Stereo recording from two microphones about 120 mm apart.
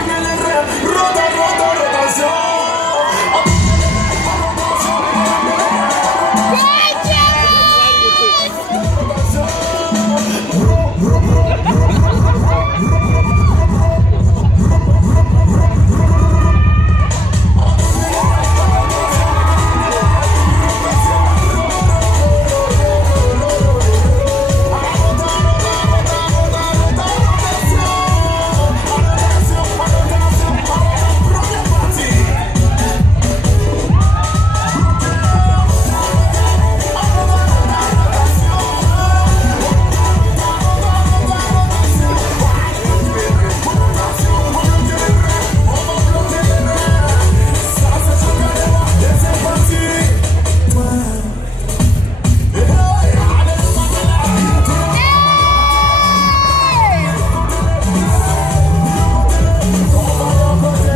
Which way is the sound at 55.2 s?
90° left.